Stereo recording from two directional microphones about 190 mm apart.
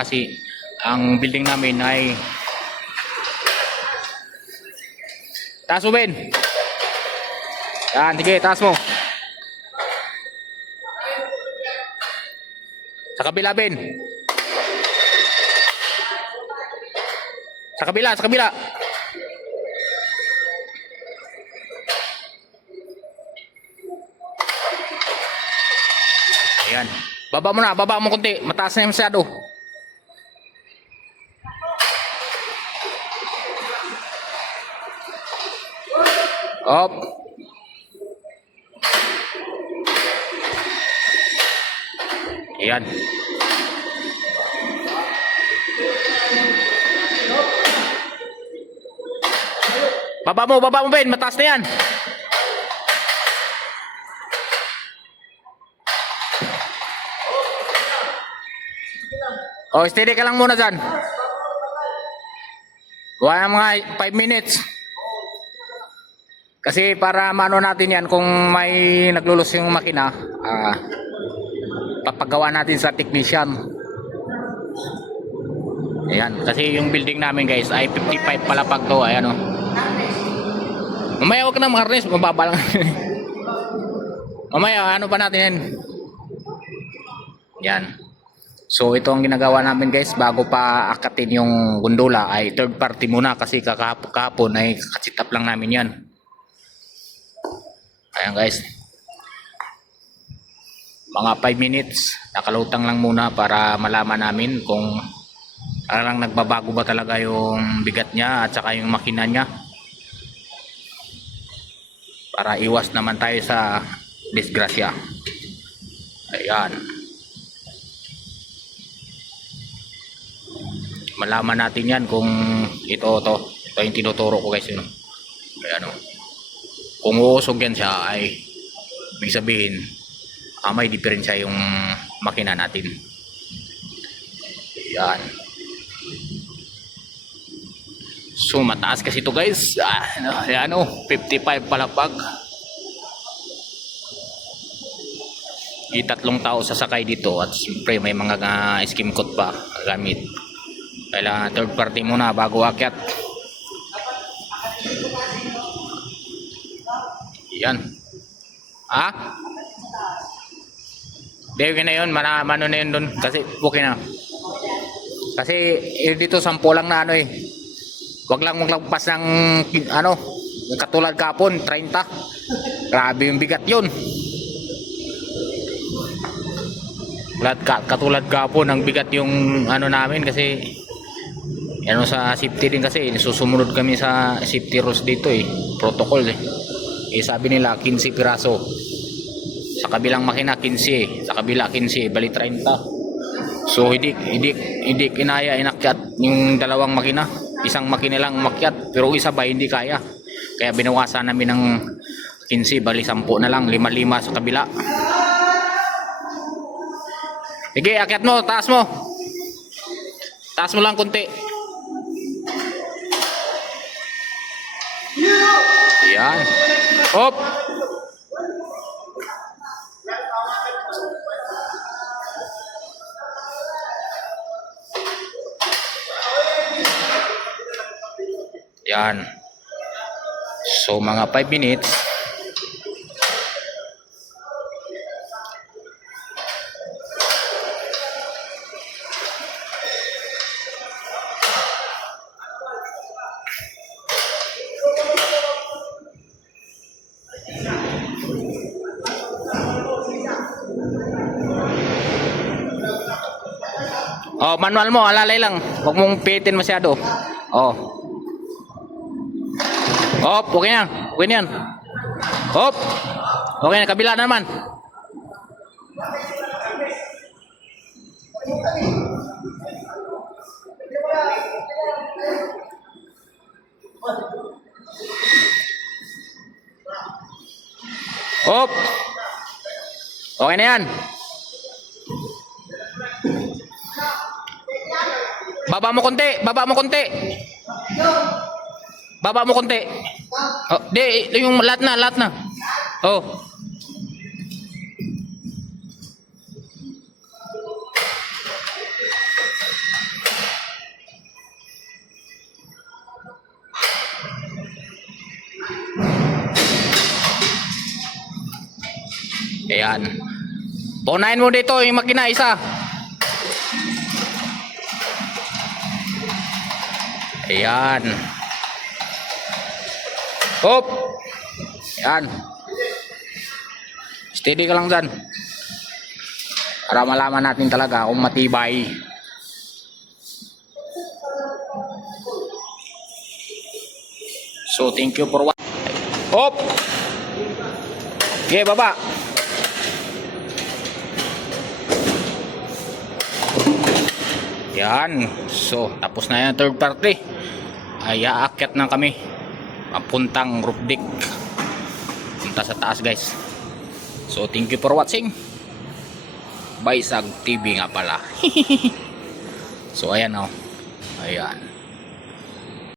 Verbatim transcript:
Kasi ang building namin ay taas mo, Ben. Yan, sige, taas mo. Sa kabila, Ben. Sa kabila, sa kabila. Ayan. Baba mo na, baba mo konti. Mataas na yung masyado. Op. Ayan. Baba mo, baba mo, Ben. Mataas na yan. Oh, steady ka lang muna dyan. Wala mga five minutes. Kasi para maano natin yan kung may naglulus yung makina, uh, papagawa natin sa technician. Ayan, kasi yung building namin guys ay fifty-five palapag to. Ayan o. Mamaya huwag ka na makarnes, mababa lang. Mamaya ano pa natin yan. Yan. So ito ang ginagawa namin guys, bago pa akatin yung gondola ay third party muna kasi kakahapon ay katsitap lang namin yan. Ayan guys, mga five minutes nakalutang lang muna para malaman namin kung parang nagbabago ba talaga yung bigat niya at saka yung makina niya, para iwas naman tayo sa disgrasya. Ayan, malaman natin yan kung ito to ito yung tinuturo ko guys yun. Ayan o, kung uusog yan siya ay ibig sabihin ah, may diferensya yung makina natin. Ayan, so mataas kasi ito guys. Ah, ayan o, fifty-five palapag. Itatlong tao sasakay dito at siyempre may mga uh, skim coat pa gamit. Kailangan third party muna bago akyat. Yan. Ha? Dewin na yun. Mano na yun dun. Kasi okay na. Kasi eh, dito sampo lang na ano eh. Wag lang maglagpas ng ano. Katulad kapon. thirty. Grabe yung bigat yun. Katulad kapon. Ang bigat yung ano namin kasi ano sa safety din kasi susumunod kami sa safety rules dito eh, protocol eh. Eh sabi nila fifteen piraso. Sa kabilang makina fifteen, sa kabila fifteen, bali thirty. So hindi hindi hindi kinaya inakyat yung dalawang makina. Isang makina lang makyat pero isa ba hindi kaya. Kaya binawasan namin ng fifteen, bali sampu na lang, lima lima sa kabila. Sige, akyat mo, taas mo. Taas mo lang konti. Yan. Hop. Yan. So mga five minutes. Oh, manual mo, alalay lang. Huwag mong pitin masyado. Oh. Hop, okay na. Okay na yan. Hop. Okay na, kabila na naman. Hop. Okay na yan. Baba mo konti, baba mo konti. Baba mo konti. Oh, di, yung lahat na, lahat na. Oh. Ayan. Punahin mo dito yung makina isa. Ayan. Hop. Ayan. Steady ka lang dyan. Para malaman natin talaga kung matibay. So, thank you for watching. Hop. Okay, baba. Yan. So, tapos na yan third party. Ay, aakyat na kami. Papuntang roof deck. Punta sa taas, guys. So, thank you for watching. Baisag T V nga pala. So, ayan o. Oh. Ayan.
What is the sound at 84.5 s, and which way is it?
A man's voice, 30° left (ahead or behind).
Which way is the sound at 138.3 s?
10° left (ahead or behind).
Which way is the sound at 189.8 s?
5° left (ahead or behind).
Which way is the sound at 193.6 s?
Centre (ahead or behind).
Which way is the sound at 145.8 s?
5° left (ahead or behind).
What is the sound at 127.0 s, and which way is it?
Speech, 5° left (ahead or behind).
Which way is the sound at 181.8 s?
5° left (ahead or behind).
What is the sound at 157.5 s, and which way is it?
Speech, centre (ahead or behind).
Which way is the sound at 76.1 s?
20° left (ahead or behind).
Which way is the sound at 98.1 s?
Centre (ahead or behind).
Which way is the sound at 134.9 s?
15° left (ahead or behind).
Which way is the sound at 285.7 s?
5° left (ahead or behind).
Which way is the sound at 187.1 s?
15° right (ahead or behind).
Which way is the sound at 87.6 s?
10° left (ahead or behind).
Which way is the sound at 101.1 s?
10° left (ahead or behind).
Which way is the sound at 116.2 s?
5° left (ahead or behind).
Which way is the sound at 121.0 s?
5° left (ahead or behind).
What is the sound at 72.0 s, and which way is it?
Speech, 20° left (ahead or behind).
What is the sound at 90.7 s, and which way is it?
Speech, 15° left (ahead or behind).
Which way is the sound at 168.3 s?
15° left (ahead or behind).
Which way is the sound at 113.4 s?
10° left (ahead or behind).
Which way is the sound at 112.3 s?
20° left (ahead or behind).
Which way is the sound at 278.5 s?
10° left (ahead or behind).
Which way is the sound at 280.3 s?
10° left (ahead or behind).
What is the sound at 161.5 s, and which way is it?
A man's voice, 10° left (ahead or behind).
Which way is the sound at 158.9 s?
5° left (ahead or behind).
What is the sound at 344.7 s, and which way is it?
Speech, 15° left (ahead or behind).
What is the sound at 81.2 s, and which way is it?
A man's voice, 30° left (ahead or behind).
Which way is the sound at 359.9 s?
Centre (ahead or behind).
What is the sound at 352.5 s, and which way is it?
Speech, 10° left (ahead or behind).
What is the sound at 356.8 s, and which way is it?
Speech, 5° right (ahead or behind).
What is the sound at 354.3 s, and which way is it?
Speech, 5° left (ahead or behind).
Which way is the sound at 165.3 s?
15° left (ahead or behind).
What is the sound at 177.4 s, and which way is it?
A man's voice, 5° left (ahead or behind).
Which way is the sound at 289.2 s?
5° left (ahead or behind).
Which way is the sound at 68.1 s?
15° left (ahead or behind).